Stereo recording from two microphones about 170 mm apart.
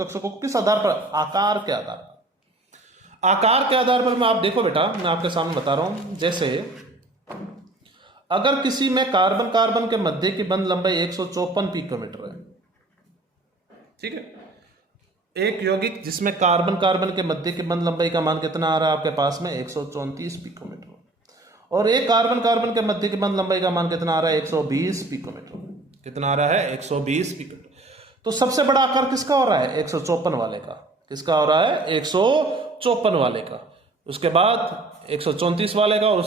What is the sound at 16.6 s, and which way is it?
Speech, 30° right (ahead or behind).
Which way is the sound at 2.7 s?
45° right (ahead or behind).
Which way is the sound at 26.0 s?
40° right (ahead or behind).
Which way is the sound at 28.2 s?
25° right (ahead or behind).